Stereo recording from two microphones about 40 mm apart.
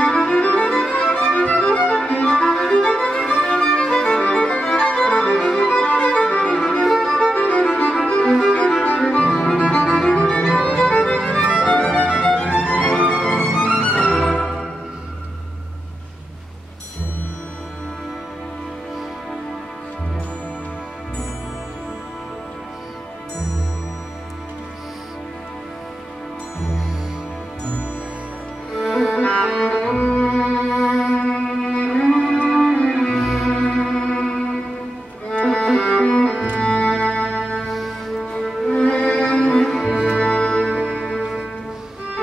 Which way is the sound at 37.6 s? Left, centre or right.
Centre.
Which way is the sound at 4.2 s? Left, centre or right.
Left.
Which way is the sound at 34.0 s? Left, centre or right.
Left.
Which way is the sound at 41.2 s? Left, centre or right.
Centre.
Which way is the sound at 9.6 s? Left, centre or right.
Left.